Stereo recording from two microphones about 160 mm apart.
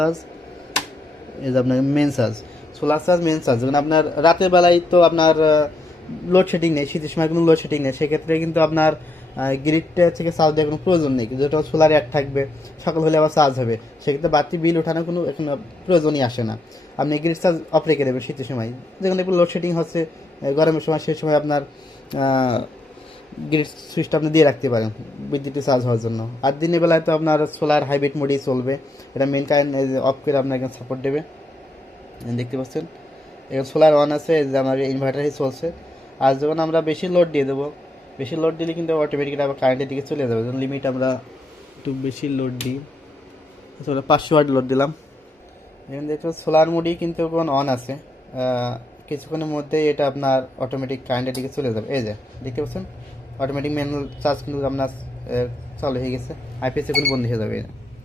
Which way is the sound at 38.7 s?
10° left (ahead or behind).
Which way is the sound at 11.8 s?
15° left (ahead or behind).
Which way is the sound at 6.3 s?
15° left (ahead or behind).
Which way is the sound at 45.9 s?
15° left (ahead or behind).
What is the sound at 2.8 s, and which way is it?
A man's voice, 15° left (ahead or behind).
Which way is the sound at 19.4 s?
15° left (ahead or behind).